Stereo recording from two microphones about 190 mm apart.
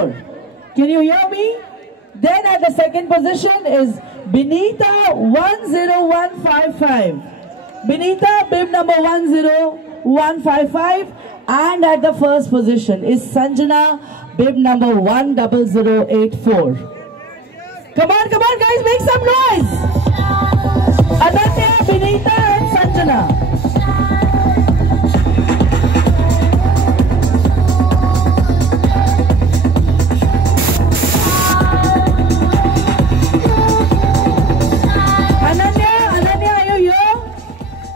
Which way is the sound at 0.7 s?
65° left (ahead or behind).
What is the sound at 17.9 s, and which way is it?
A woman's voice, 50° right (ahead or behind).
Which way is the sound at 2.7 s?
30° left (ahead or behind).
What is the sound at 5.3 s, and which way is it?
A man's voice, 50° left (ahead or behind).